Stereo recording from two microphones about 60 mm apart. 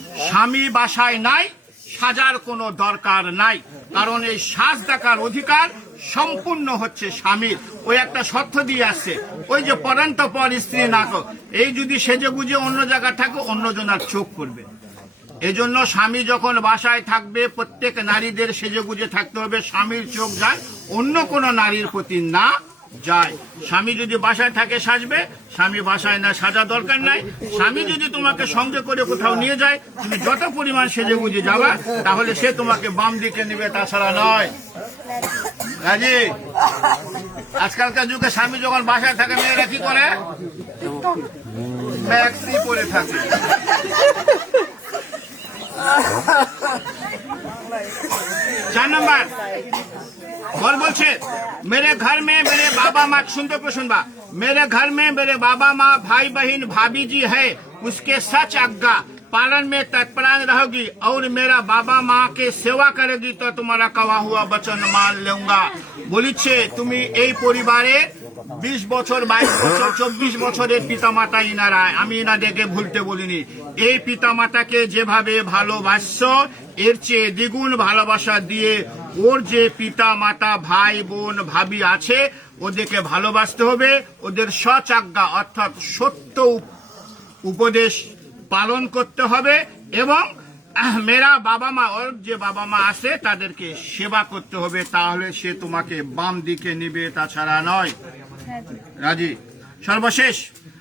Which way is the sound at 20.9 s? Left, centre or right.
Centre.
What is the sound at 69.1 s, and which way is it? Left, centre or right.
A man's voice, right.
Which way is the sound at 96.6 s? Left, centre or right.
Centre.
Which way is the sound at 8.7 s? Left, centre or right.
Right.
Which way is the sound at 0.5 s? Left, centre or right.
Right.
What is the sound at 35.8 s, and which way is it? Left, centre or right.
A man's voice, centre.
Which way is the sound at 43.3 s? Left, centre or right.
Right.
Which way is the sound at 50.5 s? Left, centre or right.
Right.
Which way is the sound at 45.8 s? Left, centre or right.
Left.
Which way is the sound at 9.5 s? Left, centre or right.
Centre.